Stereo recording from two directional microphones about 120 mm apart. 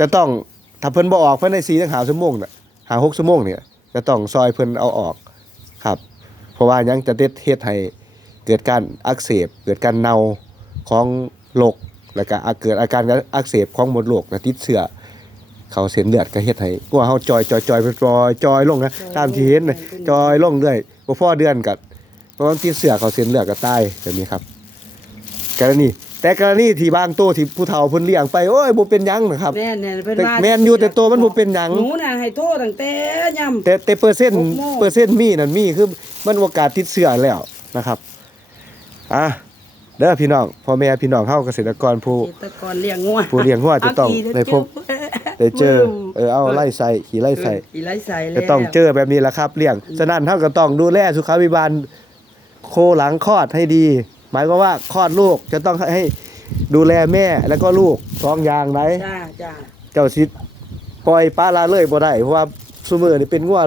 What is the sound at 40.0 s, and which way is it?
Speech, 25° right (ahead or behind).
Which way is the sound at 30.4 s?
30° right (ahead or behind).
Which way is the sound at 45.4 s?
30° right (ahead or behind).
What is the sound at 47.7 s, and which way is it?
A woman's voice, 10° left (ahead or behind).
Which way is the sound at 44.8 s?
20° left (ahead or behind).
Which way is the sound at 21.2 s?
30° right (ahead or behind).